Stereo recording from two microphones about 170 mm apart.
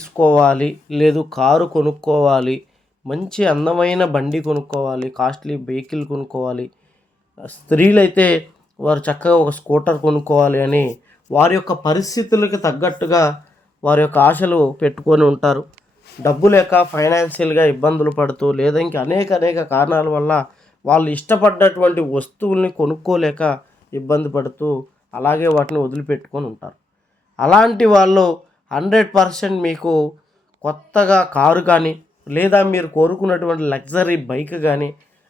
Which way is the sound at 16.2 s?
15° left (ahead or behind).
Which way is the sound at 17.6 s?
10° left (ahead or behind).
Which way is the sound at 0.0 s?
5° left (ahead or behind).